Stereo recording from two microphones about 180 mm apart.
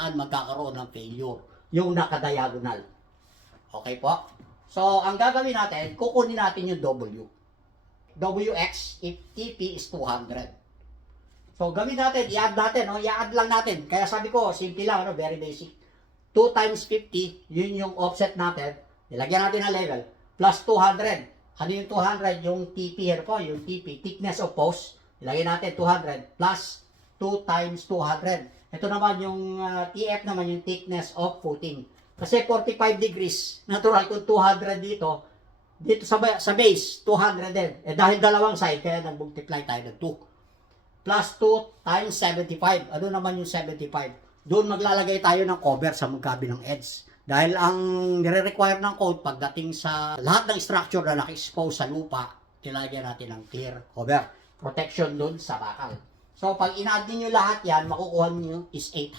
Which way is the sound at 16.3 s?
20° right (ahead or behind).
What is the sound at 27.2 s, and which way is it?
Speech, 20° right (ahead or behind).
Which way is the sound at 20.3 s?
25° right (ahead or behind).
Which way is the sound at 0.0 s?
30° right (ahead or behind).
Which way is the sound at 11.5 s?
20° right (ahead or behind).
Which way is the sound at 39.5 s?
25° right (ahead or behind).